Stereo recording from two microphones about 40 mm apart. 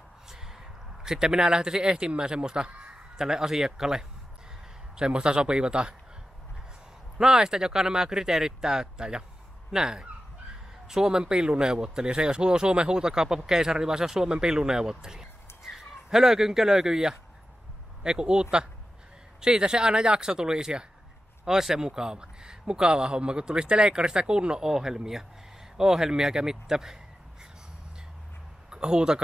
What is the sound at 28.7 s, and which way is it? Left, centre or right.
Speech, right.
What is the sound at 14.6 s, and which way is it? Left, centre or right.
A man's voice, centre.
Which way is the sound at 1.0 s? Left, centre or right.
Centre.